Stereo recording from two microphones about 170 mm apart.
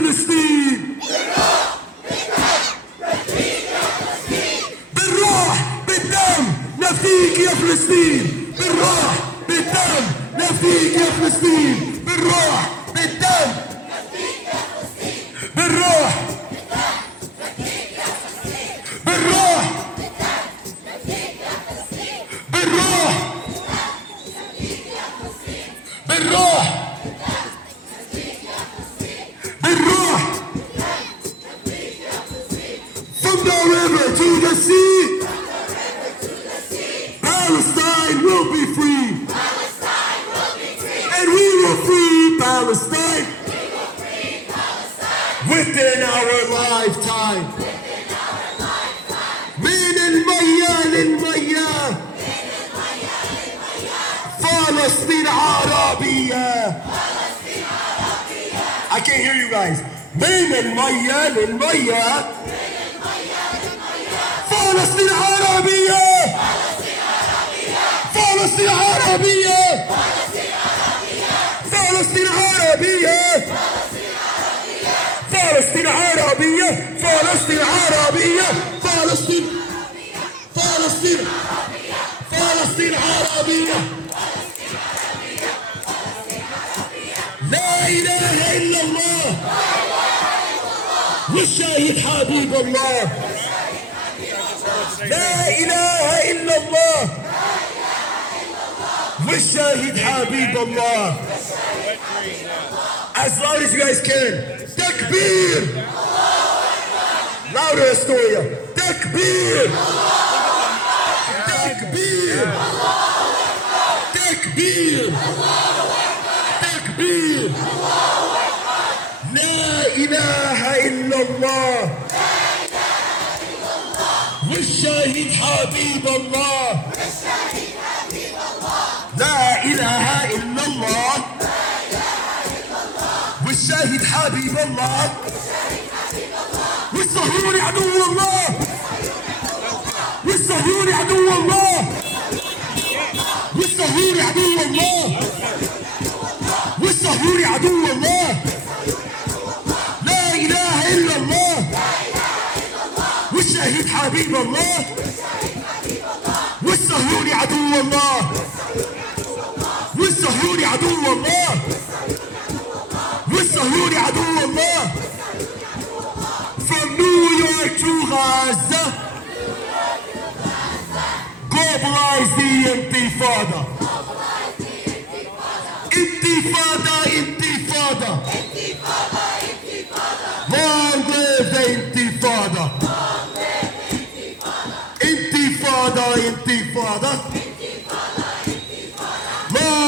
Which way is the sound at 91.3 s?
40° left (ahead or behind).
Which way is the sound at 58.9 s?
20° left (ahead or behind).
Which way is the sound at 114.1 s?
80° left.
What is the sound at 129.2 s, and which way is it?
Music, 20° left (ahead or behind).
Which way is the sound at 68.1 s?
20° left (ahead or behind).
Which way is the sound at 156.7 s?
20° left (ahead or behind).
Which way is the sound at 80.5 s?
65° right (ahead or behind).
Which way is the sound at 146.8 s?
20° left (ahead or behind).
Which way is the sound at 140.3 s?
15° left (ahead or behind).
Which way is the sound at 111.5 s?
75° right (ahead or behind).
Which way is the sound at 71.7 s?
15° left (ahead or behind).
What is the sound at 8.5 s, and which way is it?
Crowd, 15° left (ahead or behind).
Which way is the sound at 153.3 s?
20° left (ahead or behind).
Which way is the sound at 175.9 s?
15° left (ahead or behind).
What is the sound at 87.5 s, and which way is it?
Music, 80° left.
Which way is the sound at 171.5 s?
15° left (ahead or behind).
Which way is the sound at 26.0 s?
30° left (ahead or behind).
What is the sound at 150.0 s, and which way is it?
Music, 20° left (ahead or behind).